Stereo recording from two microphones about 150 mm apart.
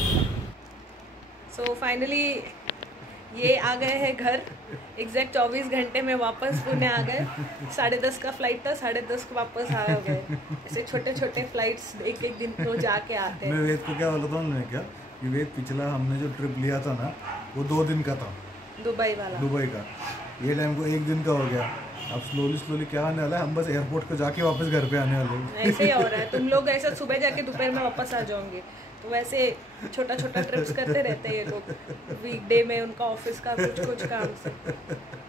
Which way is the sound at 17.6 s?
15° left (ahead or behind).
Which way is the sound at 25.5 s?
20° right (ahead or behind).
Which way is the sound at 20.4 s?
20° left (ahead or behind).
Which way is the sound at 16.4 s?
20° left (ahead or behind).